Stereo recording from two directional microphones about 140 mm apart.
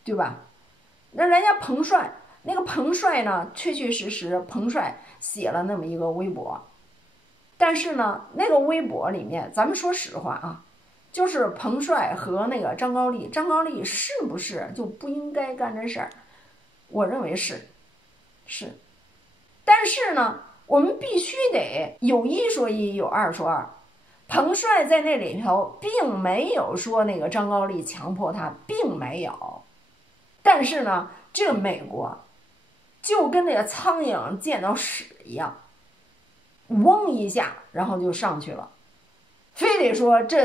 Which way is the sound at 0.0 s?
10° left (ahead or behind).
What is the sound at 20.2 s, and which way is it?
A woman's voice, 10° left (ahead or behind).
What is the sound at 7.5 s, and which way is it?
A woman's voice, 5° left (ahead or behind).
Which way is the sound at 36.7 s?
10° left (ahead or behind).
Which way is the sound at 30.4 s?
10° left (ahead or behind).